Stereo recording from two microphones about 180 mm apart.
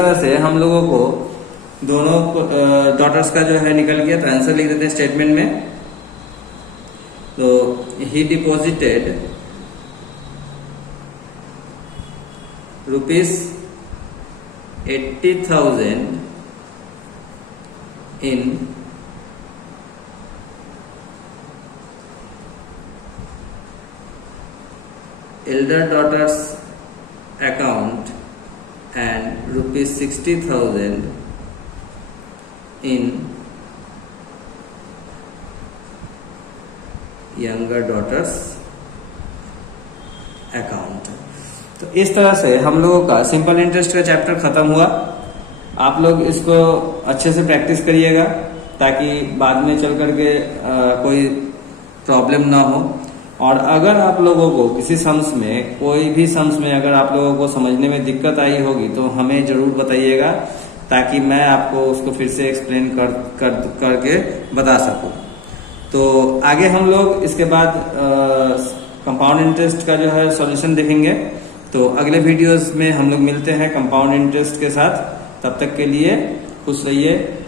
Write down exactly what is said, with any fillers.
से हम लोगों को दोनों डॉटर्स का जो है निकल गया, तो आंसर लिख देते हैं स्टेटमेंट में। तो ही deposited rupees eighty thousand in elder daughter's account and rupees sixty thousand in younger daughter's account। तो इस तरह से हम लोगों का सिंपल इंटरेस्ट का चैप्टर खत्म हुआ। आप लोग इसको अच्छे से प्रैक्टिस करिएगा ताकि बाद में चल करके कोई प्रॉब्लम ना हो। और अगर आप लोगों को किसी सम्स में, कोई भी सम्स में अगर आप लोगों को समझने में दिक्कत आई होगी तो हमें जरूर बताइएगा ताकि मैं आपको उसको फिर से एक्सप्लेन कर, कर करके बता सकूं। तो आगे हम लोग इसके बाद कंपाउंड इंटरेस्ट का जो है सॉल्यूशन देखेंगे। तो अगले वीडियोस में हम लोग मिलते हैं कंपाउंड इंटरेस्ट के साथ। तब तक के लिए खुश रहिए।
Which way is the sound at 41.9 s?
40° right (ahead or behind).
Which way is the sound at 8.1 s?
50° right (ahead or behind).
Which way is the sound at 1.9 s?
45° right (ahead or behind).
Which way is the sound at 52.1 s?
60° right (ahead or behind).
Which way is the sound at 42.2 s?
20° right (ahead or behind).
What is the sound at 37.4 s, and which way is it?
A man's voice, 55° right (ahead or behind).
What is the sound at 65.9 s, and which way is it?
A man's voice, 55° right (ahead or behind).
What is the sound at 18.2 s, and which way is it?
Mantra, 55° right (ahead or behind).